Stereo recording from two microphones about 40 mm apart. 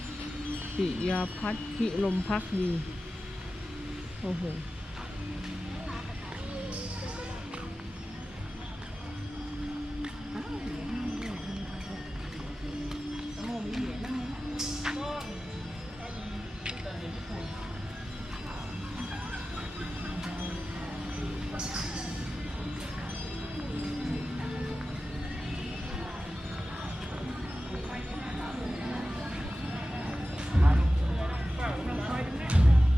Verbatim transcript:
ปิยาพัฒน์พิรมภักดีโอ้โห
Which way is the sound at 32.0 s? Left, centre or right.
Right.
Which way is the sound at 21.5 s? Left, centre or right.
Right.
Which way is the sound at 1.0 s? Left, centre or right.
Left.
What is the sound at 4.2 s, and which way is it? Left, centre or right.
Speech, centre.